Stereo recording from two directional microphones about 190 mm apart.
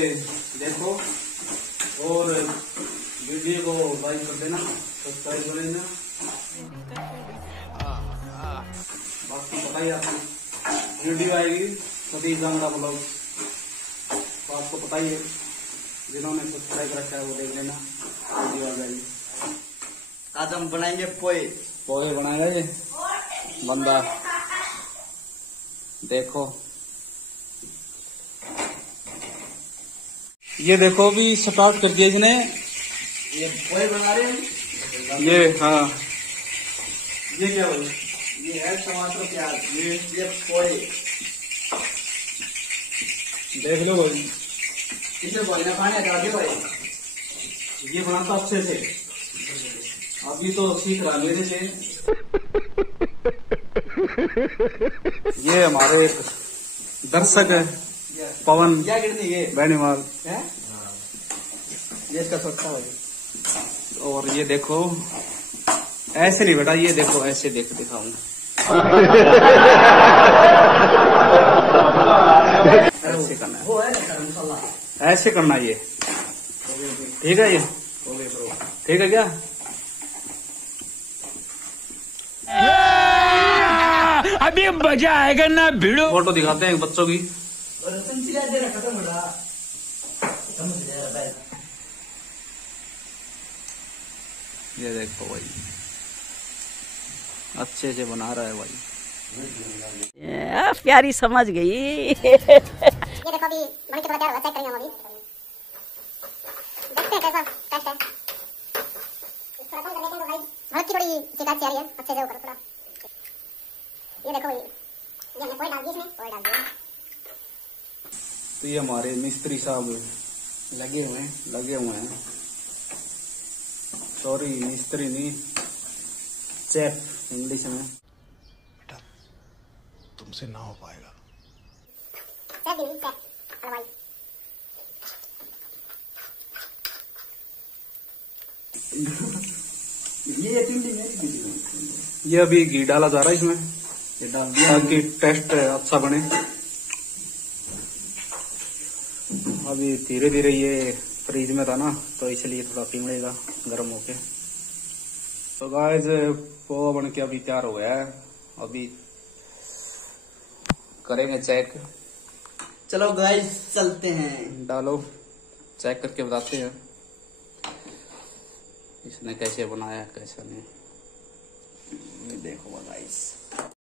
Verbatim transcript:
देखो और वीडियो को लाइक कर देना, सब्सक्राइब कर देना, बाकी पता ही आपको वीडियो आएगी सतीश जांगड़ा ब्लॉग, तो आपको पता ही है, जिन्होंने सब्सक्राइब रखा है वो देख लेना, वीडियो आ जाएगी। आज हम बनाएंगे पोहे पोहे बनाएगा ये बंदा, देखो ये देखो भी स्टार्ट कर दिया इसने, ये पोहे बना रहे हैं ये। हाँ ये क्या हो, ये है टमाटर प्याज, ये ये पोहे देख लो भाई, इसे बोलना खाने हटा दे भाई, ये बनाता अच्छे से, अभी तो सीख रहा मेरे से। ये हमारे दर्शक है पवन क्या गिरती है बैनीमाल है, ये इसका सोचा है। और ये देखो ऐसे नहीं बेटा, ये देखो ऐसे देख दिखाऊं। ऐसे करना है, वो है मसाला ऐसे करना, ये ठीक है, ये ठीक है क्या? अभी मजा आएगा ना भिड़ो। फोटो दिखाते हैं बच्चों की, ये देखो भाई अच्छे से बना रहा है भाई, प्यारी समझ गई। ये देखो अभी बन के थोड़ा तैयार हुआ, चेक करेंगे हम अभी, देखते हैं कैसा टेस्ट है। थोड़ा कम कर देते हैं तो भाई हल्की थोड़ी शिकायत सी आ रही है, अच्छे से वो करो थोड़ा। ये देखो ये हमने पोहे डाल दिए इसमें, पोहे डाल दिए। तो ये हमारे मिस्त्री साहब लगे हुए हैं लगे हुए हैं सॉरी मिस्त्री नहीं, चेफ इंग्लिश में। बेटा तुमसे ना हो पाएगा। ये ये अभी घी डाला जा रहा है इसमें, ये डाल दिया ताकि टेस्ट अच्छा बने। अभी धीरे धीरे ये फ्रीज में था ना, तो इसलिए थोड़ा पिघलेगा गर्म होके। तो गाइस पोहा बन के अभी तैयार हो गया है, अभी करेंगे चेक। चलो गाइस चलते हैं, डालो चेक करके बताते हैं इसने कैसे बनाया कैसा नहीं। देखो गाइस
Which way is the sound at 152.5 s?
5° right (ahead or behind).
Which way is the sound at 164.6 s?
Centre (ahead or behind).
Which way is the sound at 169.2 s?
5° right (ahead or behind).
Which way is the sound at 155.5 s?
10° right (ahead or behind).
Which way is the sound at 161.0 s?
25° right (ahead or behind).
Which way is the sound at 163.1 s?
20° right (ahead or behind).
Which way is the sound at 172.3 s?
Centre (ahead or behind).